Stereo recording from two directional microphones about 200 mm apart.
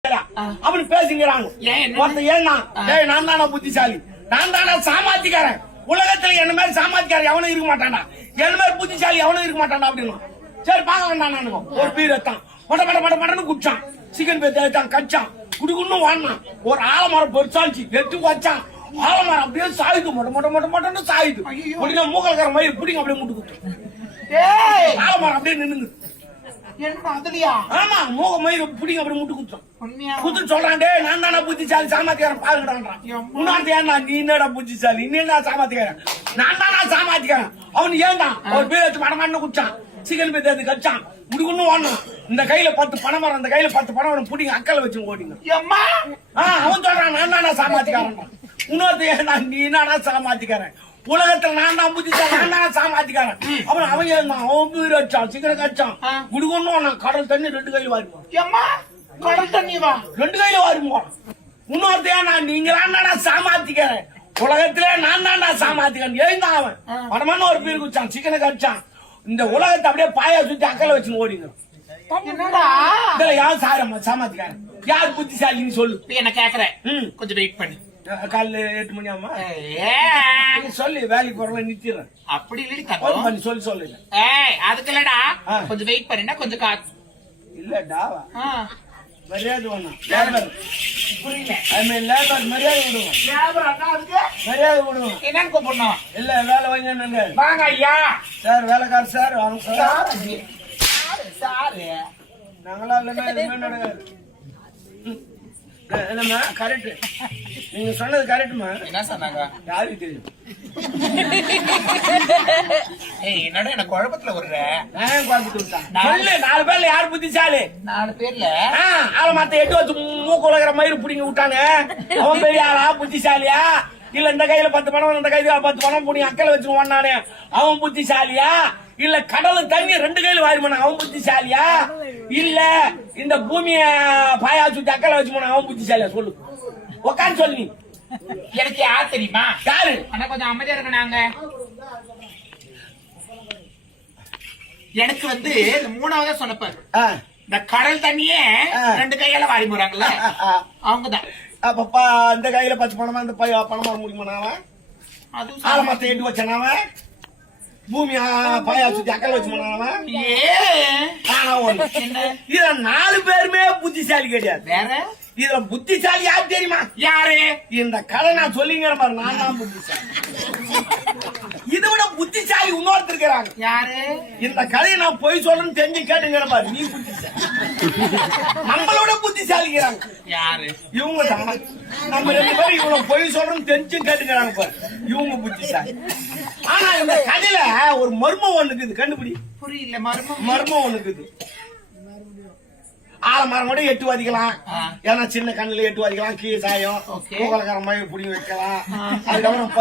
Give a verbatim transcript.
அவனு பேசுங்கிறாங்க. ஏன்னா நான் தானா புத்திசாலி, நான் தானா சாமாத்திக்காரன், உலகத்துல என்ன மாதிரி சாமாத்திக்காரன் எவனும் இருக்க மாட்டானா, என்ன மாதிரி புத்திசாலி எவனும் இருக்க மாட்டானா அப்படின்னு. சரி பாக்க வேண்டாம், ஒரு பீர் எத்தான் மட மட மட மடன்னு குடிச்சான், சிக்கன் பேர் எடுத்தான் கச்சான், குடுக்குன்னு வாங்கினான், ஒரு ஆலமரம் பெருசாச்சு எட்டு வச்சான், ஆலமரம் அப்படியே சாயுது மொட்டை மொட்டை மொட்டை மொட்டன்னு சாயுது, அப்படின்னா மூக்கல்கார மயிர் பிடிங்க அப்படியே முட்டு குடுத்து ஆலமரம் அப்படியே நின்று. ஆமா மூக மயிர் பிடிங்க அப்படி முட்டு குத்தும் குத்து சொல்றான், நான் தானே புத்திசாலி சாமாத்திக்காரன் பாருங்கடான்றான். உன்னார்த்த ஏன்னா நீ என்னடா புத்திசாலி, நீ என்ன சாமாத்திக்காரன், நான் தானா சாமாத்திக்காரன். அவன் ஏன் தான் ஒரு பேர் வச்சு மடமான்னு குடிச்சான், சிக்கன் பேர் எடுத்து கச்சான், முடிக்கணும் வாடணும், இந்த கையில பத்து பணம் வரும், இந்த கையில பத்து பணம் வரும், பிடிங்க அக்கல வச்சு ஓடிங்க. அவன் சொல்றான் நான் தானா சாமாத்திக்காரன். இன்னொருத்த ஏன்னா நீ என்னடா சாமாத்திக்காரன், உலகத்துல நான் தான் புத்திசாலி, நான் தானே சாமாத்திக்காரன். அவன் அவன் ஏந்தான் அவன் பேர் வச்சான், சிக்கன் கச்சான், குடுக்கணும் கடல் தண்ணி ரெண்டு கையில வாரிப்பான், கடல் தண்ணி வா ரெண்டு கையில வாரிப்போம். இன்னொருத்தையா நான் நீங்களா சாமாத்திக்கிறேன், உலகத்திலே நான் தான்டா சாமாத்திக்கிறேன். எழுந்தான் அவன் மனமான ஒரு பேர் குச்சான், சிக்கனை கடிச்சான், இந்த உலகத்தை அப்படியே பாயா சுத்தி அக்கல வச்சு ஓடிங்க. இதுல யார் சாரமா சாமாத்திக்காரன், யார் புத்திசாலின்னு சொல்லு. என்ன கேக்குறேன், கொஞ்சம் வெயிட் பண்ணி காலைல எட்டு மணி ஆமா சொல்லி வேலைக்கு போறவங்க நித்திடுறேன். அப்படி இல்ல சொல்லி சொல்லு. அதுக்கு இல்லடா கொஞ்சம் வெயிட் பண்ணா கொஞ்சம் காசு இல்லடா மரியாதை வேணும். புரியல லேபர் மரியாதை விடுவோம், மரியாதை விடுவோம். என்னன்னு கூப்பிடணும் இல்ல வேலை வாங்க வாங்க ஐயா சார், வேலைக்கார சார் அவங்க சாரு நாங்களா இல்லைன்னா எதுவுமே நடக்காது. என்னம்மா கரெக்ட், நீங்க சொன்னது கரெக்டுமா. என்ன சொன்னாங்க யாருக்கு தெரியும். என்னோட எனக்கு குழப்பத்துல விடுற நாலு பேர்ல யாரு புத்திசாலி, நாலு பேர்ல அவன் மத்த எட்டு வச்சு மூக்கு உலகிற மயிறு பிடிங்க விட்டாங்க. அவன் பெரிய ஆளா புத்திசாலியா, இல்ல இந்த கையில பத்து பணம் இந்த கையில பத்து பணம் புடி அக்கல வச்சு ஓடினானே அவன் புத்திசாலியா, இல்ல கடலு தண்ணி ரெண்டு கையில வாரி போன அவன் புத்திசாலியா, இல்ல இந்த பூமிய பாயா சுத்தி அக்கல வச்சு போன அவன் புத்திசாலியா சொல்லு. உக்காந்து சொல்லி எனக்கு யார் தெரியுமா, யாரு ஆனா கொஞ்சம் அமைதியா இருக்க. நாங்க எனக்கு வந்து மூணாவதா சொன்னப்பாரு இந்த கடல் தண்ணியே ரெண்டு கையால வாரி போறாங்கல்ல அவங்கதான். அப்பப்பா இந்த கையில பச்சை பணமா இந்த பணமா முடியுமானாவன், ஆலமரத்தை எட்டு வச்சானாவன், பூமியா பாயா சுத்தி அக்கல் வச்சு போனாவன். இதுல நாலு பேருமே புத்திசாலி கிடையாது. வேற இதுல புத்திசாலி யாரு தெரியுமா, யாரு இந்த கதை நான் சொல்லிங்கிற பாரு, நான் தான் புத்திசாலி. இதை விட புத்திசாலி இன்னொருத்தர் இருக்கிறாங்க. யாரு இந்த கதையை நான் போய் சொல்றேன்னு தெரிஞ்சு கேட்டுங்கிற பாரு, நீ புத்திசாலி. நம்மளோட புத்திசாலிக்கிறாங்க யாரு, இவங்க தான். நம்ம ரெண்டு பேரும் இவங்க போய் சொல்றோம்னு தெரிஞ்சு கேட்டுக்கிறாங்க பாரு, இவங்க புத்திசாலி. ஆனா இந்த கதையில ஒரு மர்மம் ஒண்ணுக்குது, கண்டுபிடி. புரியல மர்மம் மர்மம் ஒண்ணுக்குது. ஆலமரம் கூட எட்டு வாதிக்கலாம், ஏன்னா சின்ன கண்ணுல எட்டு வாதிக்கலாம், கீழே சாயம், கோகலக்கார மாதிரி புடி வைக்கலாம். அதுக்கப்புறம்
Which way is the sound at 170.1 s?
45° right (ahead or behind).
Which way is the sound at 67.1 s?
10° right (ahead or behind).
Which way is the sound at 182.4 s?
30° left (ahead or behind).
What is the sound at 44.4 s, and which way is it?
A man's voice, 10° right (ahead or behind).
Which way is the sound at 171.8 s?
10° right (ahead or behind).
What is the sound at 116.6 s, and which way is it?
A man's voice, 10° right (ahead or behind).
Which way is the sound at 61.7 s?
5° right (ahead or behind).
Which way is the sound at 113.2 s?
Centre (ahead or behind).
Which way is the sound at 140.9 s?
Centre (ahead or behind).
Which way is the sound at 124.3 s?
5° right (ahead or behind).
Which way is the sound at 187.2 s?
5° right (ahead or behind).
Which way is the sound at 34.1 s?
10° right (ahead or behind).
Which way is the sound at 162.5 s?
5° right (ahead or behind).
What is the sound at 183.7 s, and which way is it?
Speech, 5° right (ahead or behind).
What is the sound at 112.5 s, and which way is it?
Snicker, 5° left (ahead or behind).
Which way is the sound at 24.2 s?
Centre (ahead or behind).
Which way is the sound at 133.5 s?
10° right (ahead or behind).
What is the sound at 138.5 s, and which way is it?
A woman's voice, centre (ahead or behind).